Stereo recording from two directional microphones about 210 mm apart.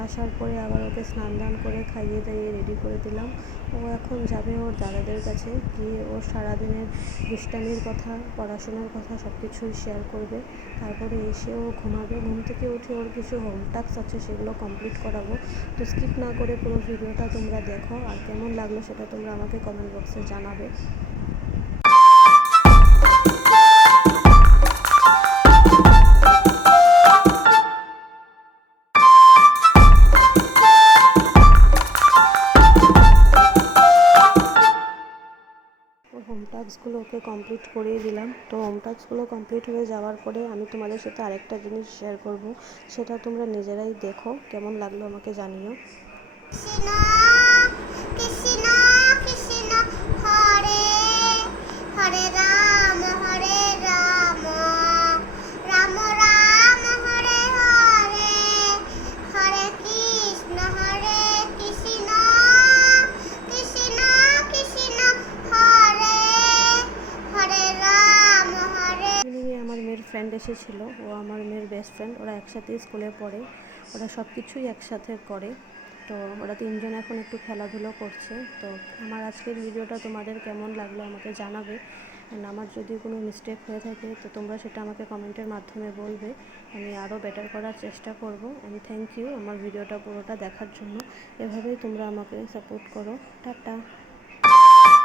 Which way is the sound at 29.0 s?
Centre (ahead or behind).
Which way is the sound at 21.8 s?
Centre (ahead or behind).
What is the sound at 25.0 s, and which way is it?
Music, centre (ahead or behind).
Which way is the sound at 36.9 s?
15° right (ahead or behind).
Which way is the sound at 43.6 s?
15° right (ahead or behind).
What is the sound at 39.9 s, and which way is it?
Speech, 15° right (ahead or behind).